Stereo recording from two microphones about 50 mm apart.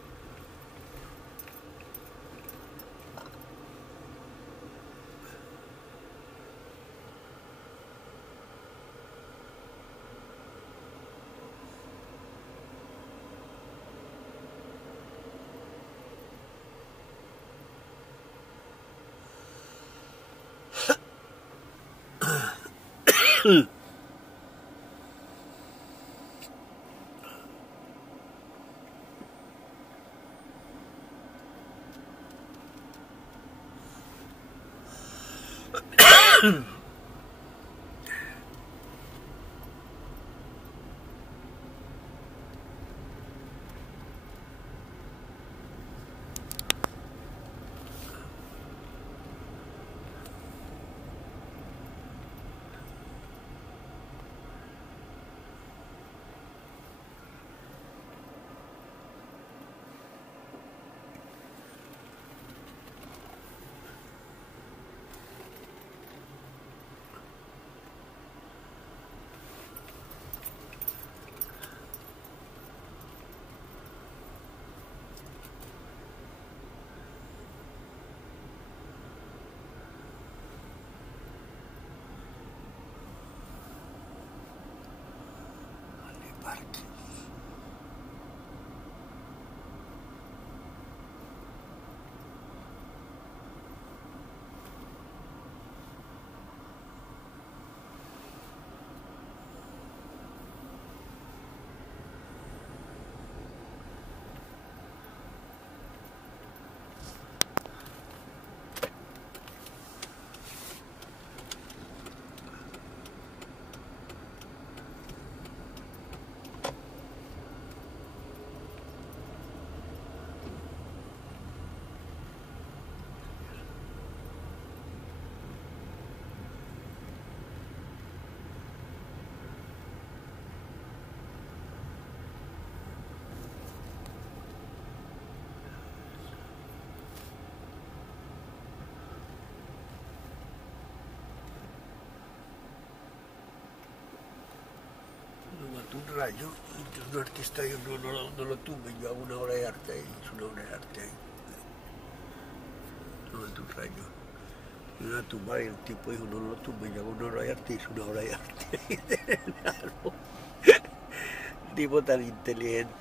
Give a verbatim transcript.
Hmm. Un rayo, entonces un artista yo no, no, no lo tumbe, yo hago una obra de arte ahí, es una obra de arte ahí. No es un rayo. Y una tumba y el tipo dijo, no, no lo tumbe, yo hago una obra de arte y es una obra de arte. El tipo tan inteligente.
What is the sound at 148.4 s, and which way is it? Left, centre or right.
Speech, centre.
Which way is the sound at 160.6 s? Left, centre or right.
Centre.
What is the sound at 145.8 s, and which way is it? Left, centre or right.
Speech, centre.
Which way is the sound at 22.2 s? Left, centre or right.
Centre.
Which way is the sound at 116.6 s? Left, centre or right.
Left.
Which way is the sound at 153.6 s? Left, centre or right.
Centre.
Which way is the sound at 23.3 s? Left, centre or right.
Left.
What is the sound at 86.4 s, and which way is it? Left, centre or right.
Vehicle, centre.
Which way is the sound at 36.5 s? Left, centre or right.
Centre.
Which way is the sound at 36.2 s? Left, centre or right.
Left.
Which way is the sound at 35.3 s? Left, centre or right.
Centre.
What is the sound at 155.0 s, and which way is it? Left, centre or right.
Speech, centre.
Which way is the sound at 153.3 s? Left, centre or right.
Centre.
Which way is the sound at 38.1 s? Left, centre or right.
Left.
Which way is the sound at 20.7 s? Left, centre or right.
Centre.